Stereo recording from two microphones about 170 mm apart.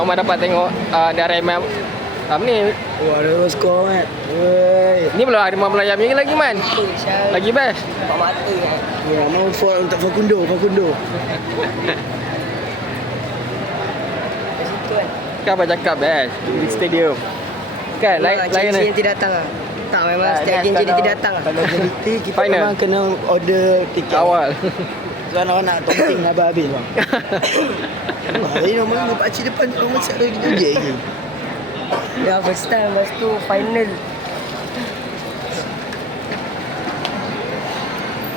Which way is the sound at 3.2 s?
55° right (ahead or behind).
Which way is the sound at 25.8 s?
60° right (ahead or behind).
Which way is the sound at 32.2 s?
70° right (ahead or behind).